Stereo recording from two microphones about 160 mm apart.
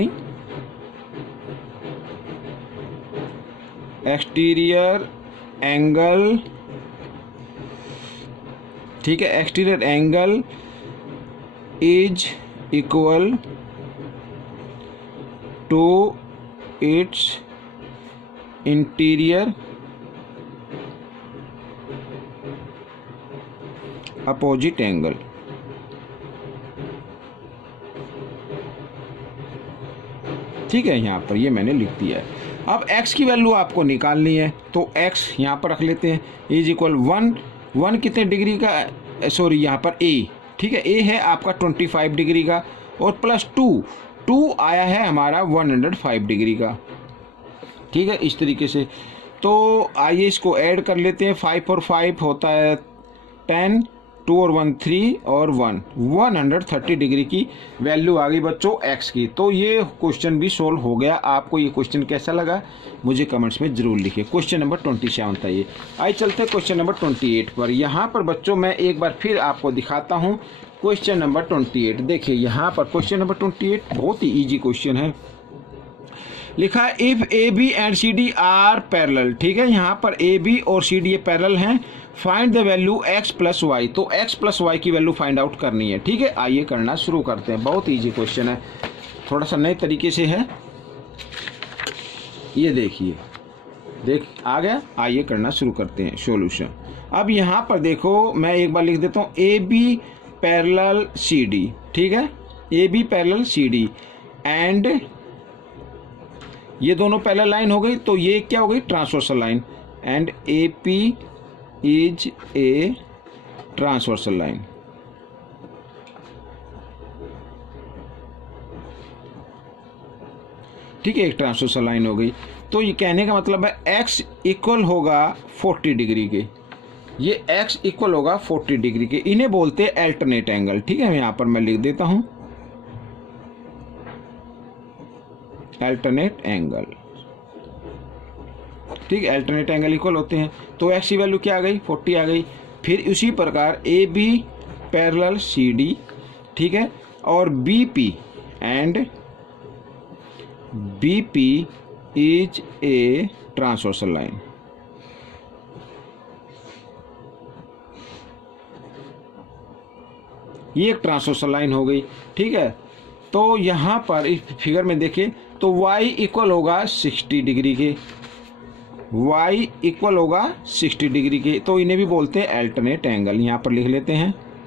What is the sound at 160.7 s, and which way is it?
Speech, 55° right (ahead or behind).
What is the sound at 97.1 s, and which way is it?
A man's voice, 55° right (ahead or behind).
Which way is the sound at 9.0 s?
55° right (ahead or behind).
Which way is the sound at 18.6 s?
55° right (ahead or behind).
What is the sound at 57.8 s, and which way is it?
Speech, 30° right (ahead or behind).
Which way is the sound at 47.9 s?
40° right (ahead or behind).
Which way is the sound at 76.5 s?
50° right (ahead or behind).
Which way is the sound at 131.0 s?
45° right (ahead or behind).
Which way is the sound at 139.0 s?
50° right (ahead or behind).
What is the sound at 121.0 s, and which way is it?
A man's voice, 55° right (ahead or behind).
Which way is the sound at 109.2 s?
50° right (ahead or behind).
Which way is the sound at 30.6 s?
50° right (ahead or behind).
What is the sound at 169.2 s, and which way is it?
Speech, 50° right (ahead or behind).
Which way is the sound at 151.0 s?
50° right (ahead or behind).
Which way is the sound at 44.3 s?
55° right (ahead or behind).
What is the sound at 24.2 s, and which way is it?
Speech, 55° right (ahead or behind).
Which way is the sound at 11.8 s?
50° right (ahead or behind).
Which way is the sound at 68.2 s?
15° right (ahead or behind).